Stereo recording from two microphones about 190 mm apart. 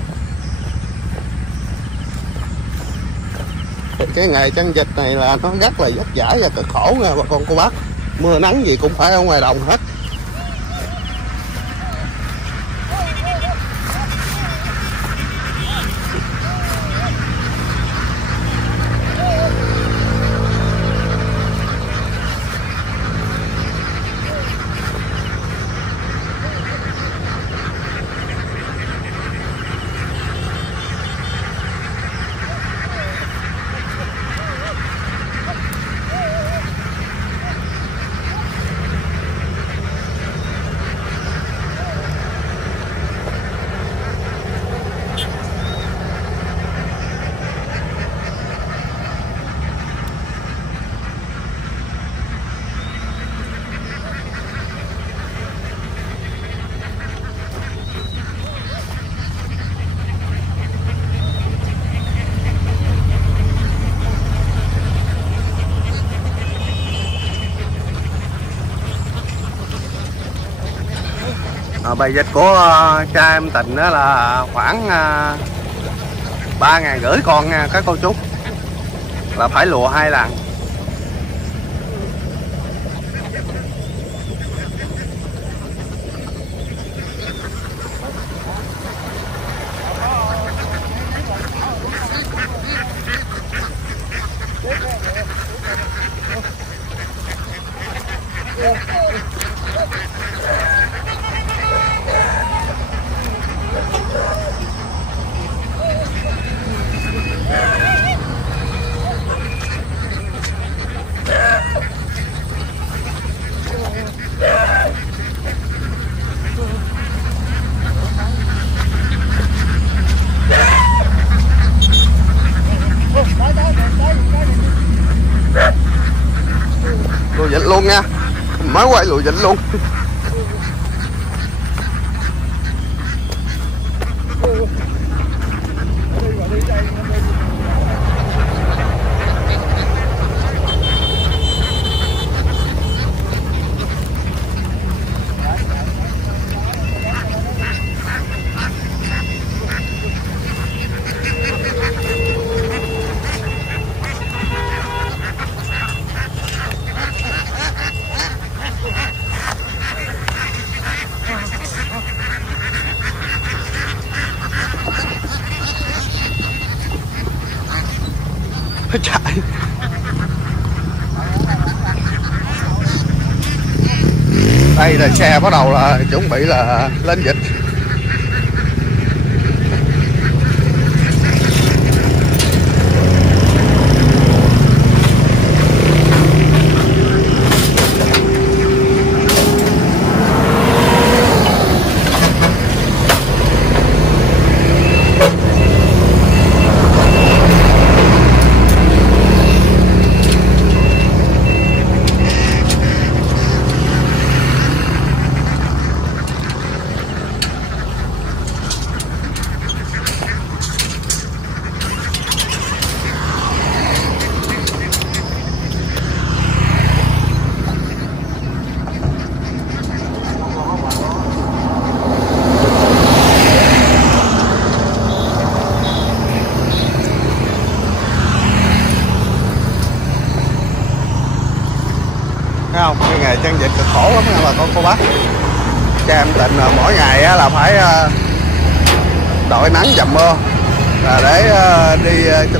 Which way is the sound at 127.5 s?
5° right (ahead or behind).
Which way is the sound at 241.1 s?
15° right (ahead or behind).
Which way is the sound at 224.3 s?
35° right (ahead or behind).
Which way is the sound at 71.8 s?
10° right (ahead or behind).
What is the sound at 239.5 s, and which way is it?
Speech, 15° right (ahead or behind).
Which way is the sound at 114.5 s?
45° left (ahead or behind).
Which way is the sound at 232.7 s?
10° right (ahead or behind).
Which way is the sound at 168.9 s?
5° right (ahead or behind).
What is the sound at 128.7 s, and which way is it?
Speech, 5° right (ahead or behind).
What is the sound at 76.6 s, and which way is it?
Speech, 10° right (ahead or behind).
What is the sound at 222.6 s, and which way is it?
Vehicle, 20° right (ahead or behind).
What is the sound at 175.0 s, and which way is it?
Speech, centre (ahead or behind).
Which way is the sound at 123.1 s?
45° right (ahead or behind).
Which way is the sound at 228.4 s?
55° right (ahead or behind).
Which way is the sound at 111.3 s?
45° left (ahead or behind).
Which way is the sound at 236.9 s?
10° right (ahead or behind).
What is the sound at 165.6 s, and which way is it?
Vehicle, 30° right (ahead or behind).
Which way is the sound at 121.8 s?
55° right (ahead or behind).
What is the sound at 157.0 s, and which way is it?
Duck, 15° right (ahead or behind).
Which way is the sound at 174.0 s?
45° left (ahead or behind).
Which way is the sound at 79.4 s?
5° right (ahead or behind).